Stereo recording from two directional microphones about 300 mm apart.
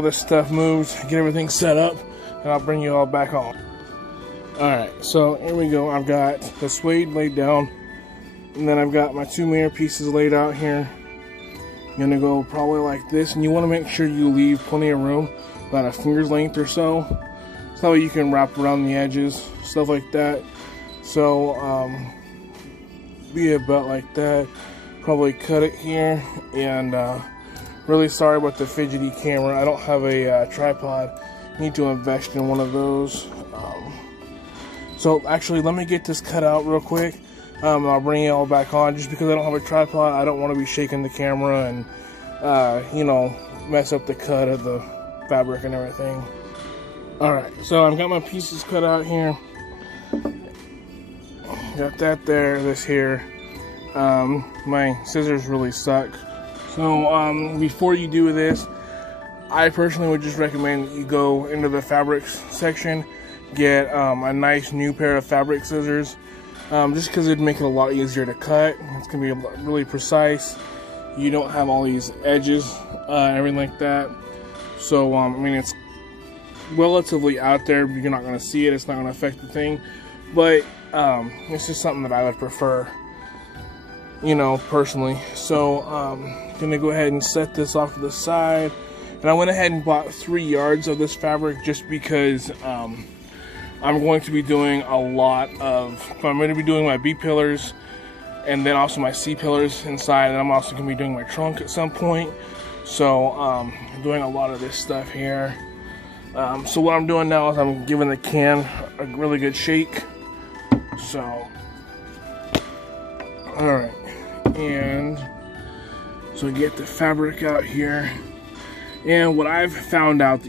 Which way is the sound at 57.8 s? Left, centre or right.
Centre.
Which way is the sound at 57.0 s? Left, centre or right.
Right.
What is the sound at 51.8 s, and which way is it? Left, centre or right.
Speech, centre.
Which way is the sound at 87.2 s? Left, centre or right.
Centre.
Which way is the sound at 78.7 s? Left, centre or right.
Centre.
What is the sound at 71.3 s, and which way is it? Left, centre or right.
Speech, centre.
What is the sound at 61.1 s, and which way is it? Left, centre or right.
Speech, centre.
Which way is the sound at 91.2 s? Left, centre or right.
Centre.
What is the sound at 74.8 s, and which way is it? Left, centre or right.
Speech, centre.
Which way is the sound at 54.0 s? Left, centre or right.
Centre.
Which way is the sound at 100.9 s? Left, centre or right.
Centre.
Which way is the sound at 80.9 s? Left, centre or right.
Centre.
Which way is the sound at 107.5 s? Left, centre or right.
Centre.